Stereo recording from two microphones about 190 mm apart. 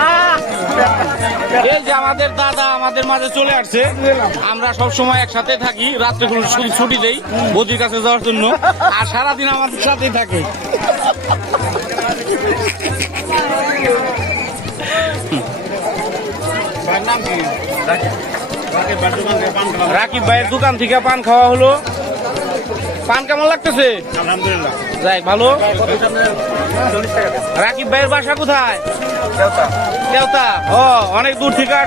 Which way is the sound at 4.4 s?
30° right (ahead or behind).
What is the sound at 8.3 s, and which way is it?
Speech, 40° right (ahead or behind).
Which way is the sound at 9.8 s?
45° right (ahead or behind).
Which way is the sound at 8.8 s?
20° right (ahead or behind).